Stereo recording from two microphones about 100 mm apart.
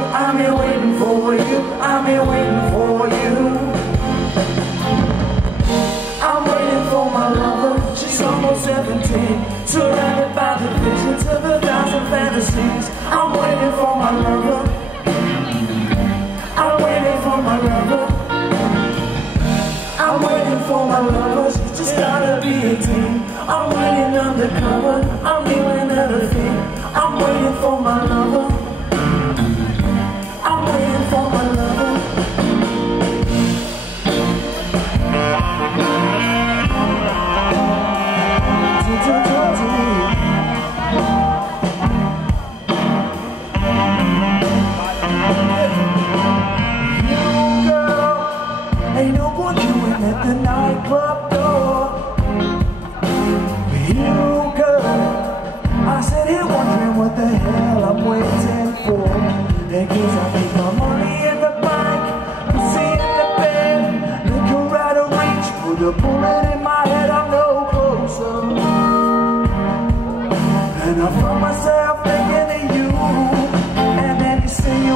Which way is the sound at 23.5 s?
20° right (ahead or behind).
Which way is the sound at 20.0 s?
20° right (ahead or behind).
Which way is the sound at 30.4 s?
20° right (ahead or behind).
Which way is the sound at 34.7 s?
15° right (ahead or behind).